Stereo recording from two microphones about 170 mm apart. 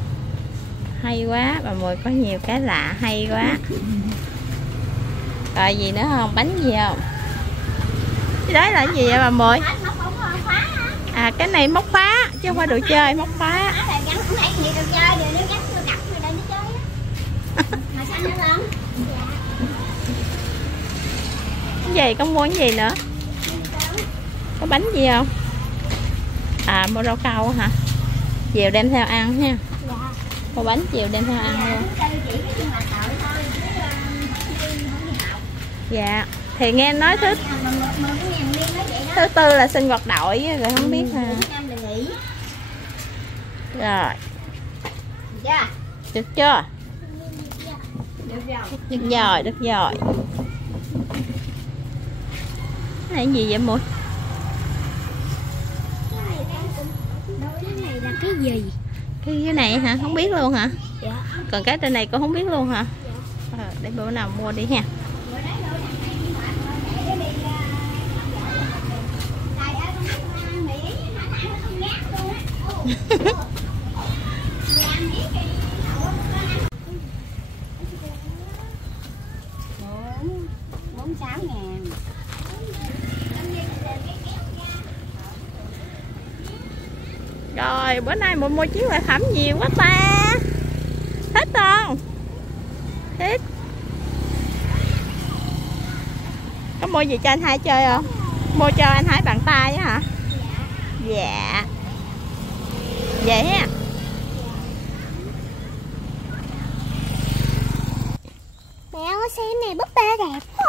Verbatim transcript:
Hay quá, bà Mười có nhiều cái lạ hay quá. Rồi gì nữa không? Bánh gì không? Cái đó là cái gì vậy bà Mười? À cái này móc khóa chứ không phải đồ chơi, móc khóa. Cái gì? Con mua cái gì nữa? Có bánh gì không? À mua rau câu hả? Chiều đem theo ăn nha. Mua bánh chiều đem theo ăn luôn. Dạ. Thì nghe nói thứ thứ tư là sinh hoạt đội rồi không biết hả? Rồi. Được chưa? Được rồi, được rồi. Cái này gì vậy Mùi? Cái này là cái gì? Cái cái này hả? Không biết luôn hả? Dạ. Còn cái tên này con không biết luôn hả? Dạ. À, để bữa nào mua đi ha. bốn mươi sáu ngàn. Rồi bữa nay mình mua chiếc lại phẩm nhiều quá ta. Thích không? Thích. Có mua gì cho anh hai chơi không? Mua cho anh hai bàn tay á hả? Dạ. Dạ. Vậy ha. Mẹ ơi xem này búp bê đẹp quá.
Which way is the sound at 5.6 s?
20° left (ahead or behind).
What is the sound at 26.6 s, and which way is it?
Speech, 5° left (ahead or behind).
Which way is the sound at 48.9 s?
Centre (ahead or behind).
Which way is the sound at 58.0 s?
70° left (ahead or behind).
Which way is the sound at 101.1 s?
Centre (ahead or behind).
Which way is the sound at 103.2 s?
Centre (ahead or behind).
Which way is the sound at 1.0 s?
25° left (ahead or behind).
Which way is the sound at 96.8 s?
5° left (ahead or behind).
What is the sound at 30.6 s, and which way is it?
A woman's voice, 30° left (ahead or behind).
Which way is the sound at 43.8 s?
15° left (ahead or behind).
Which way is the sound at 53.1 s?
10° left (ahead or behind).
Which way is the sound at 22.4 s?
10° left (ahead or behind).